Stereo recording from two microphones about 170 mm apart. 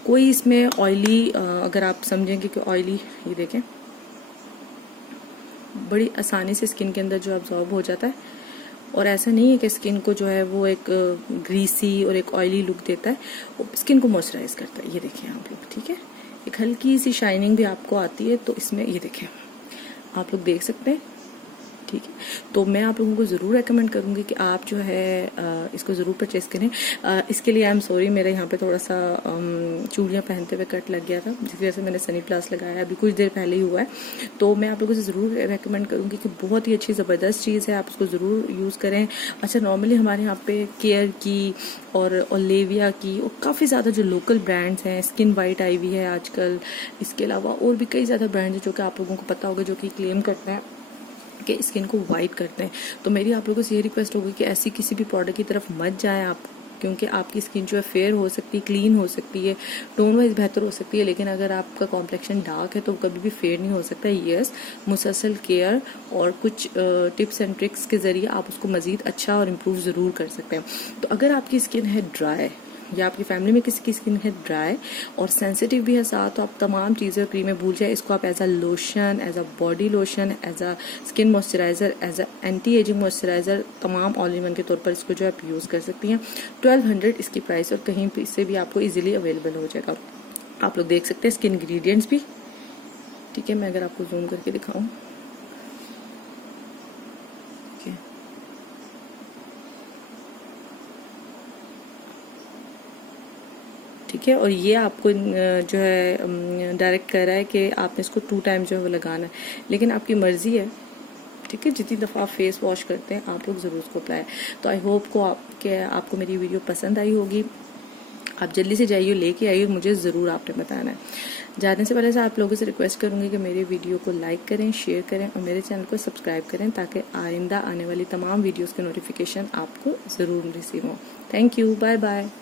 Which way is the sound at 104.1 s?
55° left (ahead or behind).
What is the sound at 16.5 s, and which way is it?
Speech, 60° left (ahead or behind).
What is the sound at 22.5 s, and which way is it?
Speech, 60° left (ahead or behind).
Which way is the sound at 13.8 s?
60° left (ahead or behind).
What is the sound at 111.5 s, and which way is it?
Speech, 55° left (ahead or behind).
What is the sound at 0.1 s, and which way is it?
Speech, 60° left (ahead or behind).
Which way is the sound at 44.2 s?
65° left (ahead or behind).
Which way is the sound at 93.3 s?
60° left (ahead or behind).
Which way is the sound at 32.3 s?
65° left (ahead or behind).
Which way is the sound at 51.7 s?
60° left (ahead or behind).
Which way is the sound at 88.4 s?
60° left (ahead or behind).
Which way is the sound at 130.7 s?
65° left (ahead or behind).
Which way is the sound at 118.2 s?
60° left (ahead or behind).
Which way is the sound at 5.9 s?
60° left (ahead or behind).